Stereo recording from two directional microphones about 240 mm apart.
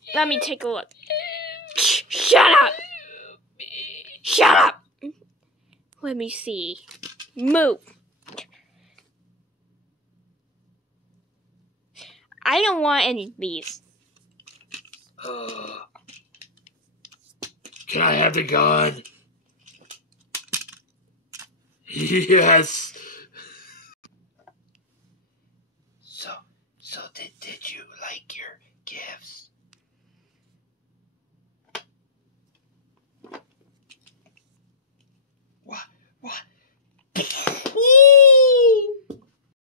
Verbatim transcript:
Let me take a look. Shut up! Shut up! Let me see. Move. I don't want any of these. Uh, can I have the gun? Yes. So, so did, did you like your gifts? What? What?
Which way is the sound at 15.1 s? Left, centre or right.
Left.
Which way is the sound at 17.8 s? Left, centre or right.
Left.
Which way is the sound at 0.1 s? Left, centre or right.
Centre.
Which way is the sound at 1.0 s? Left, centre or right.
Left.